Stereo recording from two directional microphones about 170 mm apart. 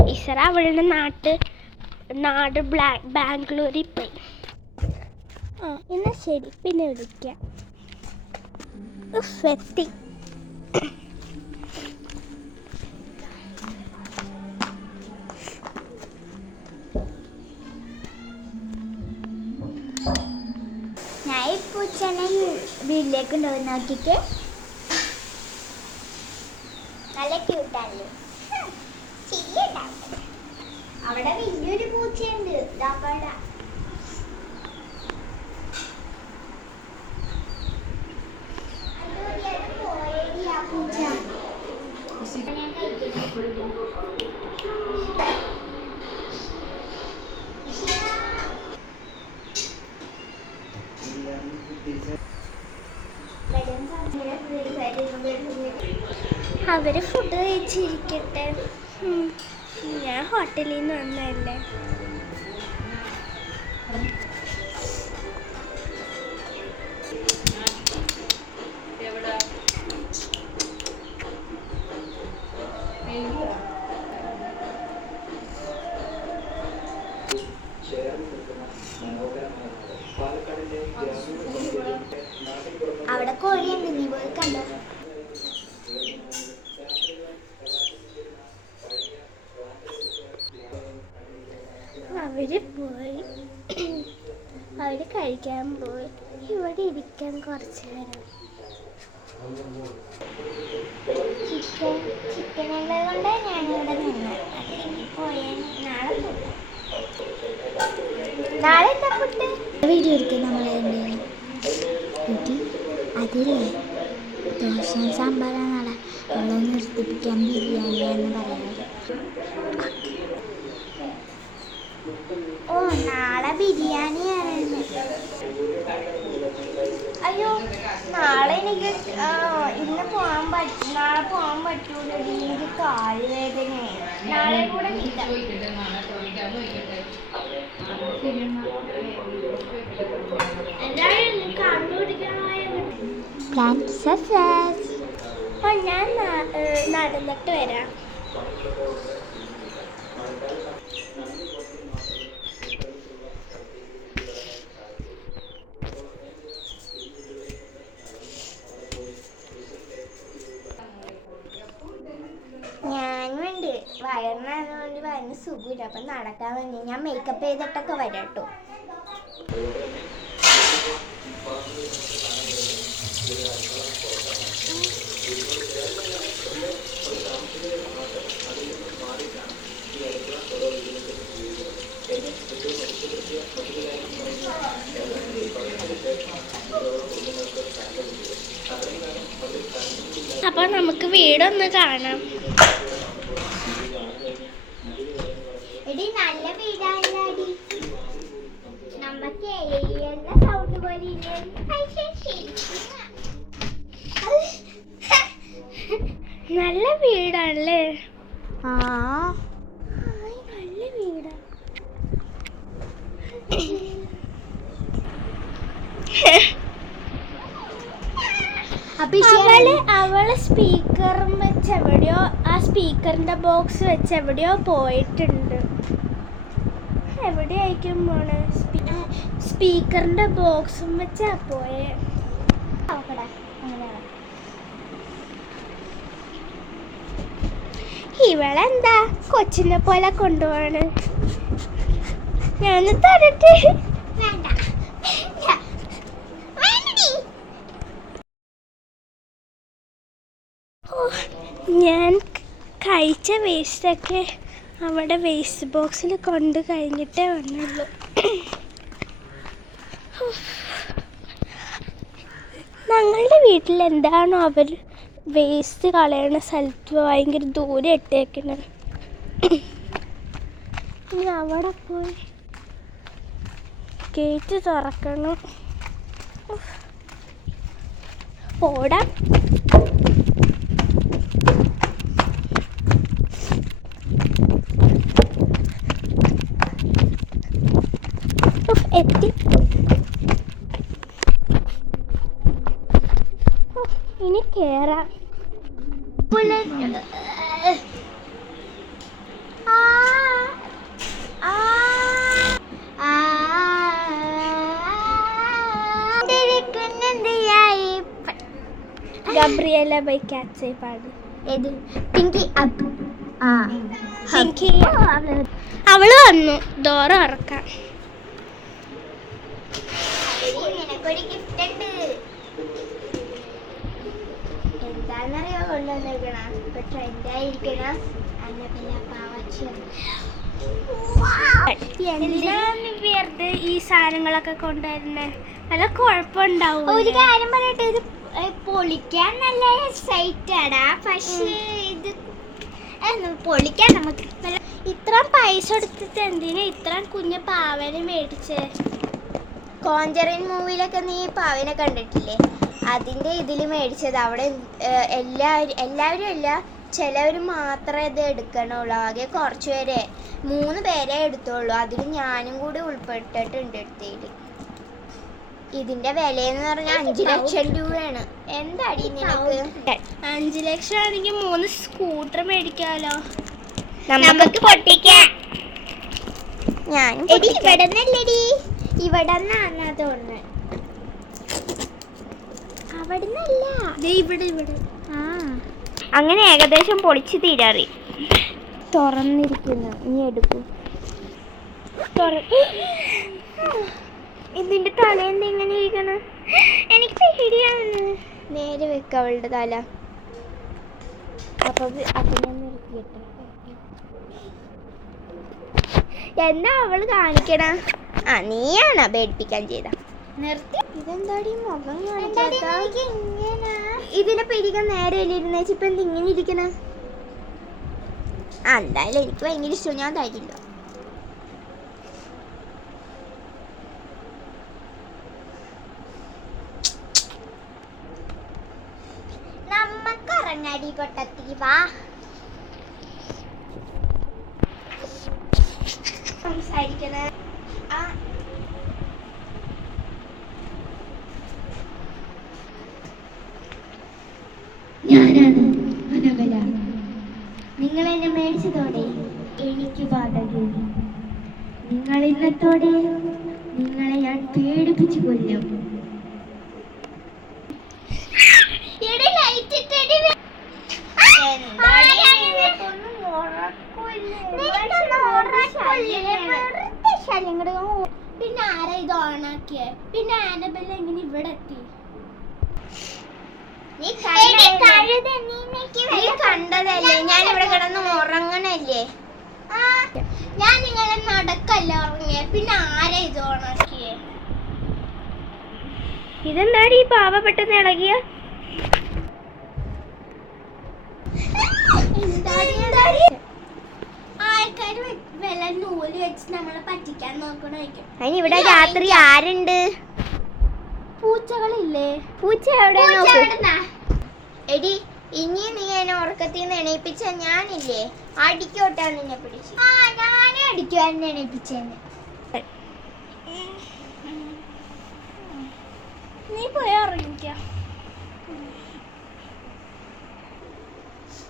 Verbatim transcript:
ഇസറ അവളുടെ നാട്ട് നാട് ബ്ലാ ബാംഗ്ലൂരിൽ പോയി. ആ എന്നാൽ ശരി, പിന്നെ വിളിക്കാം. എത്തി. ഞാൻ ഈ പൂച്ചനെ വീട്ടിലേക്ക് ഉണ്ടോ നോക്കിയിട്ട്. നല്ല ക്യൂട്ടല്ലേ? അവിടെ വലിയൊരു പൂച്ചയുണ്ട്. അവര് ഫുഡ് കഴിച്ചിരിക്കട്ടെ. ഞാൻ ഹോട്ടലിൽ നിന്ന് വന്നതല്ലേ. അവിടെ കോഴിയുണ്ട്, നീ പോയി കണ്ടോ? അവര് പോയി, അവര് കഴിക്കാൻ പോയി. ഇവിടെ ഇരിക്കാൻ കുറച്ച് നേരം. ചിക്കൻ ചിക്കനുള്ളത് കൊണ്ട് ഞാനിവിടെ നിന്ന്, അല്ലെങ്കിൽ പോയാൽ നാളെ പോകാം. നാളെ എന്താ ഫുഡ്? വീഡിയോ എടുക്കും നമ്മളെ അതില്ലേ ദോശ സാമ്പാറാണ്. അവളെ നിർത്തിപ്പിക്കാൻ ബിരിയാണി എന്ന് പറയാറ്. ഓ നാളെ ബിരിയാണിയാണ്. അയ്യോ നാളെ എനിക്ക് ഇന്ന് പോകാൻ പറ്റും, നാളെ പോകാൻ പറ്റൂല. എനിക്ക് കാല് വേദനയാണ്. നാളെ കൂടെ കിട്ടാം. Plan success. ഓ ഞാൻ നടന്നിട്ട് വരാം. ഞാനുണ്ട് വയറിനായതുകൊണ്ട് ഭയങ്കര സുഖമില്ല. അപ്പം നടക്കാൻ വേണ്ടി ഞാൻ മേക്കപ്പ് ചെയ്തിട്ടൊക്കെ വരാം കേട്ടോ. അപ്പോൾ നമുക്ക് വീടൊന്ന് കാണാം. എടി നല്ല വീടാടി. നമുക്ക് എല്ലാ സൗണ്ട് പോലെ നല്ല വീടാണല്ലേ? ആ നല്ല വീടാ. അവള് അവള് സ്പീക്കറും വെച്ച് എവിടെയോ, ആ സ്പീക്കറിന്റെ ബോക്സ് വെച്ച് എവിടെയോ പോയിട്ടുണ്ട്. എവിടെയായിരിക്കും പോണേ? സ്പീക്കറിന്റെ ബോക്സും വെച്ചാ പോയേ. ഇവളെന്താ കൊച്ചിനെ പോലെ കൊണ്ടുപോവാണ്. ഞാൻ തരട്ടെ? ഞാൻ കഴിച്ച വേസ്റ്റൊക്കെ അവിടെ വേസ്റ്റ് ബോക്സിൽ കൊണ്ട് കഴിഞ്ഞിട്ടേ വന്നുള്ളൂ. ഞങ്ങളുടെ വീട്ടിൽ എന്താണോ അവർ വേസ്റ്റ് കളയണ സ്ഥലത്ത് ഭയങ്കര ദൂരെ ഇട്ടേക്കണ. ഇനി അവിടെ പോയി ഗേറ്റ് തുറക്കണം. ഓടാം. എത്തി. ഇനി കേറാം. ഗബ്രിയേല ബൈ കാറ്റ്സേ പാടി. ഏത്? ടിങ്കി അപ്പ്. ആ ടിങ്കി അവള് വന്നു. ഡോർ തുറക്കാം. നിനക്കൊരു ഗിഫ്റ്റ് ഉണ്ട്. എന്താണെന്നറിയോ കൊണ്ടുവന്നേക്കണ? ഇപ്പൊ ട്രെൻഡായിരിക്കണ വെറുതെ ഈ സാധനങ്ങളൊക്കെ കൊണ്ടുവരുന്നേ. നല്ല കുഴപ്പമുണ്ടാവും. ഒരു കാര്യം പറയട്ടെ, ഇത് പൊളിക്കാൻ നല്ല എക്സൈറ്റഡാ. പക്ഷേ ഇത് പൊളിക്കാൻ നമുക്ക് ഇത്ര പൈസ എടുത്തിട്ട് എന്തിനാ ഇത്ര കുഞ്ഞു പാവനെ മേടിച്ചേ? കോഞ്ചറിൻ മൂവിയിലൊക്കെ നീ പാവനെ കണ്ടിട്ടില്ലേ? അതിൻ്റെ ഇതിൽ മേടിച്ചത്. അവിടെ എല്ലാവരും എല്ലാവരും അല്ല, ചിലവർ മാത്രമേ ഇത് എടുക്കണുള്ളൂ. ആകെ കുറച്ച് പേരെ, മൂന്ന് പേരെ എടുത്തുള്ളൂ. അതിൽ ഞാനും കൂടി ഉൾപ്പെട്ടിട്ടുണ്ട് എടുത്തതിൽ. ഇതിന്റെ വിലയെന്ന് പറഞ്ഞാൽ അഞ്ചു ലക്ഷം രൂപയാണ്. എന്താടി നിനക്ക്? അഞ്ചു ലക്ഷം ആണെങ്കിൽ മൂന്ന് സ്കൂട്ടർ മേടിക്കാലോ. നമുക്ക് പൊട്ടിക്കാം. ഞാൻ ഇവിടെ നിന്നല്ലേടി, ഇവിടെ നിന്നാണ് തോന്നുന്നത്. അവിടെ നിന്നല്ല, ഇവിടെ ഇവിടെ. ആ അങ്ങനെ ഏകദേശം പൊളിച്ച് തീരാറി. തുറന്നിരിക്കുന്നു. നീ എടുക്കൂ. ഇതിന്റെ തല എന്തെങ്ങനെ ഇരിക്കണം? എനിക്ക് പേടിയാണ്. നേരെ വെക്ക അവളുടെ തല. അപ്പൊ അപ്പൊ ഞാൻ നിർത്തിയിട്ടെ. എന്താ അവള് കാണിക്കണ? ആ നീയാണോ പേടിപ്പിക്കാൻ ചെയ്ത? നിർത്തി. ഇതെന്താടി മുഖം കാണിക്കാ? ഇതിനെ പിരിക്കാൻ നേരെ ഇരുന്നേച്ച് ഇപ്പൊ എന്ത് ഇങ്ങനെ ഇരിക്കണ? ആ എന്തായാലും എനിക്ക് ഭയങ്കര ഇഷ്ടം. ഞാൻ തരില്ല. നമ്മക്കറങ്ങാടി പൊട്ടത്തി വാ. സംസാരിക്കണേ. ആ ഞാനാണ് അനകല. നിങ്ങൾ എന്നെ മേടിച്ചതോടെ എനിക്ക് ബാധകേറി. നിങ്ങൾ ഇന്നത്തോടെ നിങ്ങളെ ഞാൻ പേടിപ്പിച്ചു കൊല്ലും. പിന്നെ ആരാ ഇത് ഓണാക്കിയേ? പിന്നെ ആനബെല്ല എങ്ങനെ ഇവിടെ എത്തി? നീ കണ്ടതല്ലേ? ഞാൻ ഇവിടെ കിടന്ന് ഉറങ്ങണല്ലേ? ഞാൻ നിങ്ങളെ നടക്കല്ല ഉറങ്ങിയ. പിന്നെ ആരാ ഇത് ഓണാക്കിയേ? ഇതെന്താടി ഈ പാവപ്പെട്ടെന്ന് ഇളകിയ? ആൾക്കാര് വില നൂല് വെച്ച് നമ്മളെ പറ്റിക്കാൻ നോക്കണായിരിക്കും. അതിനിവിടെ രാത്രി ആരുണ്ട്? പൂച്ചകളില്ലേ? പൂച്ച എവിടെ? എടി ഇനി നീ എന്നെ ഉറക്കത്തിൽ നിന്ന് എണീപ്പിച്ച ഞാനില്ലേ അടിക്കോട്ടാ നിന്നെ പിടിച്ചു. ആ ഞാനേ അടിക്കോ എന്നെ എണീപ്പിച്ചെന്നെ. നീ പോയി ഉറങ്ങിക്ക.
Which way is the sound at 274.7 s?
5° right (ahead or behind).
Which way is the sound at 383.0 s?
15° right (ahead or behind).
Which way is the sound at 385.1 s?
25° right (ahead or behind).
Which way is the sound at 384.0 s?
50° left (ahead or behind).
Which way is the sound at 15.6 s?
15° left (ahead or behind).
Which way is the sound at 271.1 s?
20° right (ahead or behind).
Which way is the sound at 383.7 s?
20° right (ahead or behind).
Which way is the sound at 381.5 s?
35° left (ahead or behind).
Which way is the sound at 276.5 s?
5° left (ahead or behind).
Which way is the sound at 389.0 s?
5° left (ahead or behind).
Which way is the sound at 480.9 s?
5° right (ahead or behind).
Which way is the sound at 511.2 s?
10° right (ahead or behind).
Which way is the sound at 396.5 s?
90° right.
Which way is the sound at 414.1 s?
5° right (ahead or behind).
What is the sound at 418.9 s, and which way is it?
Speech, 25° right (ahead or behind).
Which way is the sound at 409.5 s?
5° left (ahead or behind).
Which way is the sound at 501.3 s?
15° right (ahead or behind).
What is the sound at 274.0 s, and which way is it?
Speech, 5° left (ahead or behind).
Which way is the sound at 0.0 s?
Centre (ahead or behind).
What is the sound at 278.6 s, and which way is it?
A woman's voice, 5° left (ahead or behind).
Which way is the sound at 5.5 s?
25° right (ahead or behind).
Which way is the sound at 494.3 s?
Centre (ahead or behind).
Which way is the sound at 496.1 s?
10° right (ahead or behind).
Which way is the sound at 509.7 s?
30° right (ahead or behind).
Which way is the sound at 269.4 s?
5° left (ahead or behind).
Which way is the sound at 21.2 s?
5° left (ahead or behind).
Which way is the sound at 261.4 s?
5° right (ahead or behind).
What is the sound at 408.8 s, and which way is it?
A woman's voice, 20° left (ahead or behind).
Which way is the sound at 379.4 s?
35° right (ahead or behind).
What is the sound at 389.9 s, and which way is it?
Speech, 25° right (ahead or behind).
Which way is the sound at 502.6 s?
20° right (ahead or behind).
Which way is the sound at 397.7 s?
60° right (ahead or behind).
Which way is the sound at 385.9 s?
5° right (ahead or behind).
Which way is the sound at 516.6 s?
15° right (ahead or behind).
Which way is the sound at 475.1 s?
30° right (ahead or behind).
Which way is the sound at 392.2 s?
20° right (ahead or behind).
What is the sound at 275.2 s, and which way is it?
Speech, 15° left (ahead or behind).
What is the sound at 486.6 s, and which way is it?
Speech, 10° right (ahead or behind).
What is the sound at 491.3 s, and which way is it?
Children playing, 30° right (ahead or behind).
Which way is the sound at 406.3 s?
25° right (ahead or behind).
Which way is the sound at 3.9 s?
10° left (ahead or behind).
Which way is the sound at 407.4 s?
Centre (ahead or behind).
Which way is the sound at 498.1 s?
10° right (ahead or behind).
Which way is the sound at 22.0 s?
10° left (ahead or behind).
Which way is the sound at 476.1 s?
10° right (ahead or behind).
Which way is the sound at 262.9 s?
Centre (ahead or behind).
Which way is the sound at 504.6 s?
10° right (ahead or behind).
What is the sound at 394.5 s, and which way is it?
Child singing, 5° left (ahead or behind).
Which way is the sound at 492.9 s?
25° right (ahead or behind).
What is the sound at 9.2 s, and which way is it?
A woman's voice, 25° left (ahead or behind).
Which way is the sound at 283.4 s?
5° right (ahead or behind).